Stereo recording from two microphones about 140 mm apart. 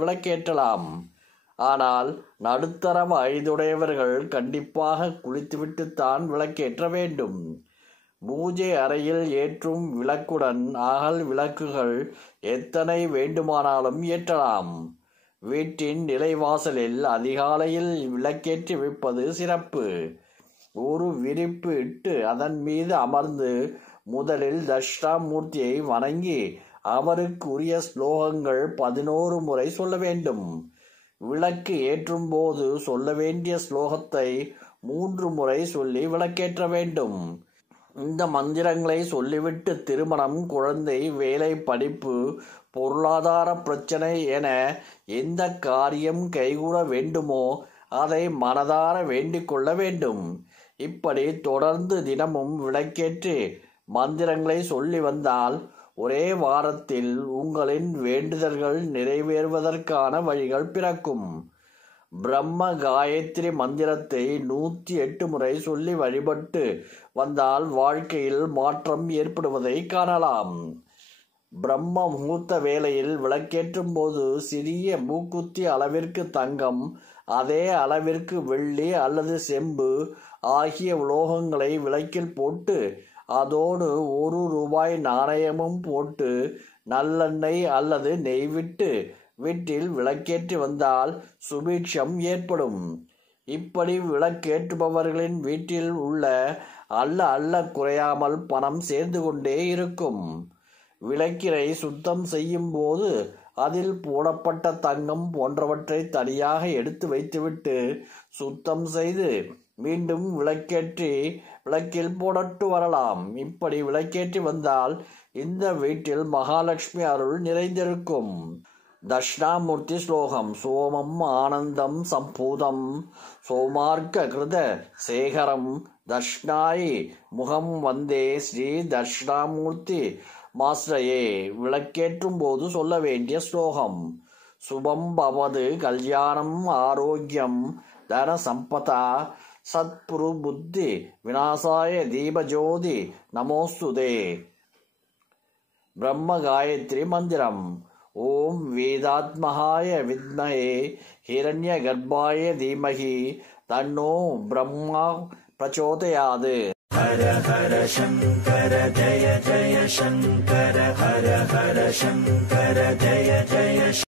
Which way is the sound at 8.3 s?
10° right (ahead or behind).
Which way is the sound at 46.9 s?
10° right (ahead or behind).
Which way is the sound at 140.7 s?
15° right (ahead or behind).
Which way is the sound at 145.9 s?
20° right (ahead or behind).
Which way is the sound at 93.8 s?
10° right (ahead or behind).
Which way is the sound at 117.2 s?
10° right (ahead or behind).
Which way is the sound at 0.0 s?
5° right (ahead or behind).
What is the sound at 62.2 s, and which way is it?
Speech, 10° right (ahead or behind).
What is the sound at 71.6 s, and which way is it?
Speech, 15° right (ahead or behind).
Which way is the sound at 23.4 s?
15° right (ahead or behind).